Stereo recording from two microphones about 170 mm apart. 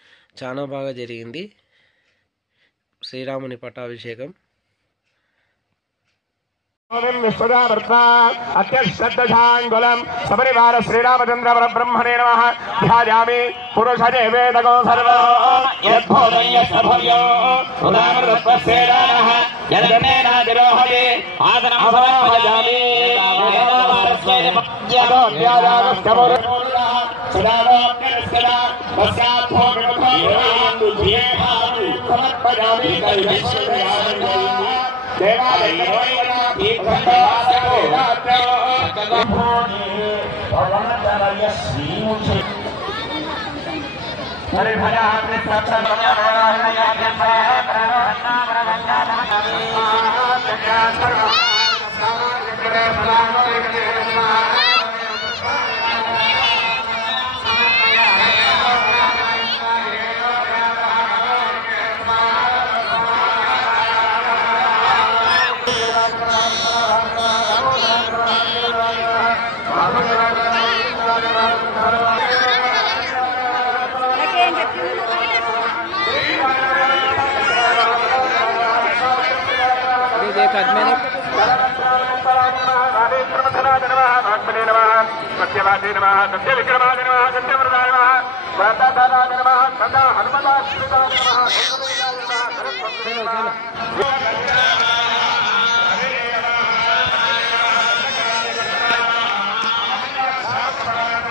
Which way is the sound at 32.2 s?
50° right (ahead or behind).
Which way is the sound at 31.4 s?
40° right (ahead or behind).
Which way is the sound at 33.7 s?
55° right (ahead or behind).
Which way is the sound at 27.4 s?
40° right (ahead or behind).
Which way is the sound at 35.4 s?
60° right (ahead or behind).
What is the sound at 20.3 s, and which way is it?
A man's voice, 45° right (ahead or behind).